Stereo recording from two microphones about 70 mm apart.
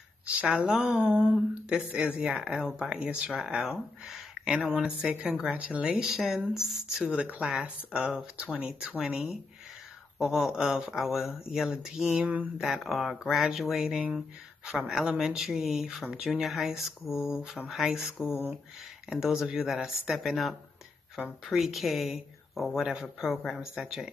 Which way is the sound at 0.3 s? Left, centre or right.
Centre.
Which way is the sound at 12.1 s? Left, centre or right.
Centre.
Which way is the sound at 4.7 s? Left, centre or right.
Centre.